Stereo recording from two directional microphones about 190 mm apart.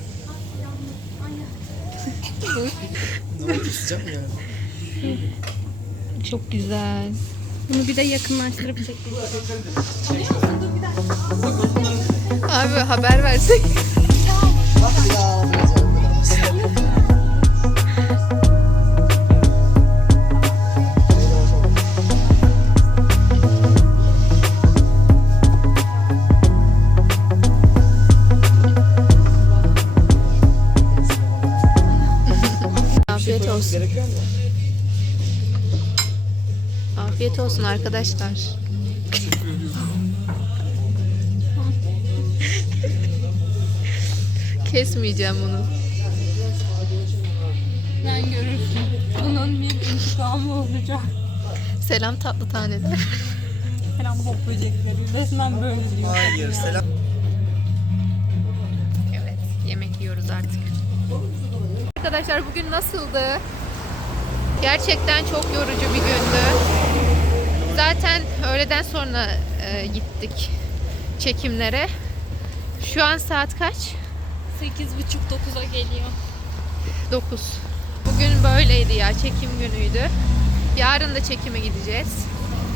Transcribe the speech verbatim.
Ne oldu, sıcak mı yani? Çok güzel. Bunu bir de yakınlaştırıp çek. Abi haber versek. Afiyet olsun. Afiyet olsun arkadaşlar. Kesmeyeceğim bunu. Ben görürsün. Bunun bir intikamı olacak. Selam tatlı taneler. Selam bok böcekleri. Resmen böyle diyor. Hayır, selam. Evet, yemek yiyoruz artık. Arkadaşlar bugün nasıldı? Gerçekten çok yorucu bir gündü. Zaten öğleden sonra e, gittik çekimlere. Şu an saat kaç? sekiz buçuk dokuza geliyor. dokuz. Bugün böyleydi ya, çekim günüydü. Yarın da çekime gideceğiz.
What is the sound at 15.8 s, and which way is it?
Music, centre (ahead or behind).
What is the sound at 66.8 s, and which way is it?
Vehicle, 35° right (ahead or behind).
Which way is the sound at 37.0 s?
5° left (ahead or behind).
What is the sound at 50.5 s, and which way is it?
Speech, 25° left (ahead or behind).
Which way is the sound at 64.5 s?
5° right (ahead or behind).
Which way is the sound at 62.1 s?
10° right (ahead or behind).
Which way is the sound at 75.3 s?
40° left (ahead or behind).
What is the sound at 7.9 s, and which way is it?
Speech, 55° left (ahead or behind).